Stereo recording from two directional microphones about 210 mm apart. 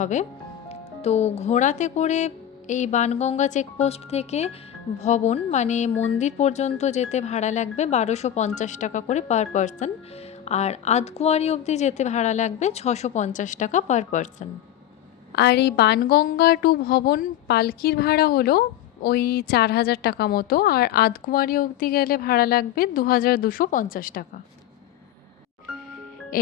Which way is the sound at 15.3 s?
50° left (ahead or behind).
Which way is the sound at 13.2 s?
35° left (ahead or behind).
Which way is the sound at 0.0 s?
35° left (ahead or behind).